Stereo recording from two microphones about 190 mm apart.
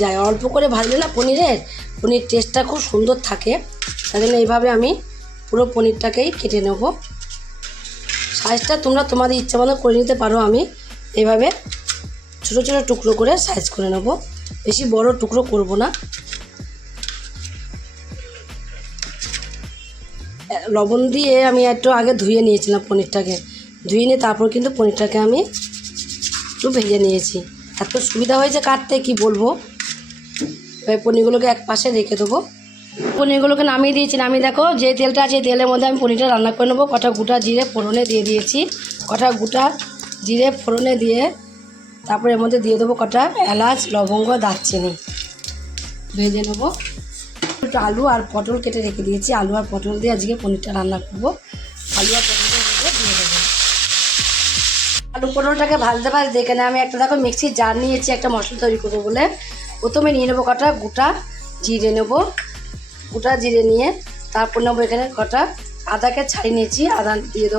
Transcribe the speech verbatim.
যাই অল্প করে ভাজলে না পনিরের পনির টেস্টটা খুব সুন্দর থাকে, তাই জন্য এইভাবে আমি পুরো পনিরটাকেই কেটে নেব। সাইজটা তোমরা তোমাদের ইচ্ছা মতো করে নিতে পারো, আমি এইভাবে ছোটো ছোটো টুকরো করে সাইজ করে নেব, বেশি বড় টুকরো করব না। লবণ দিয়ে আমি একটু আগে ধুয়ে নিয়েছিলাম পনিরটাকে, ধুয়ে নিয়ে তারপর কিন্তু পনিরটাকে আমি একটু ভেজে নিয়েছি। এত সুবিধা হয়েছে কাটতে কি বলবো। এবার পনিরগুলোকে এক পাশে রেখে দেবো। পনিরগুলোকে নামিয়ে দিয়েছি, নামিয়ে দেখো যে তেলটা আছে তেলের মধ্যে আমি পনিরটা রান্না করে নেবো। কটা গোটা জিরে ফোড়নে দিয়ে দিয়েছি, কটা গোটা জিরে ফোড়নে দিয়ে তারপরে এর মধ্যে দিয়ে দেবো কটা এলাচ, লবঙ্গ, দারচিনি, ভেজে নেবো। একটু আলু আর পটল কেটে রেখে দিয়েছি, আলু আর পটল দিয়ে আজকে পনিরটা রান্না করবো। আলু আর পটলটা দিয়ে দেবো। আলু পটলটাকে ভাজতে ভাজতে এখানে আমি একটা দেখো মিক্সির জার নিয়েছি একটা মশলা তৈরি করবো বলে। প্রথমে নিয়ে নেবো কটা গোটা জিরে নেবো, গোটা জিরে নিয়ে তারপর নেবো এখানে কটা আদাকে ছাড়িয়ে নিয়েছি, আদা দিয়ে দেবো।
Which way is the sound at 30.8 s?
Centre (ahead or behind).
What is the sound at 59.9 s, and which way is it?
A woman's voice, centre (ahead or behind).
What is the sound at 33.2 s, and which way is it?
Speech, 10° left (ahead or behind).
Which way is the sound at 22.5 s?
Centre (ahead or behind).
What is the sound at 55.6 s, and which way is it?
A woman's voice, centre (ahead or behind).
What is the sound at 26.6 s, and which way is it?
Speech, centre (ahead or behind).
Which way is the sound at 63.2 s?
Centre (ahead or behind).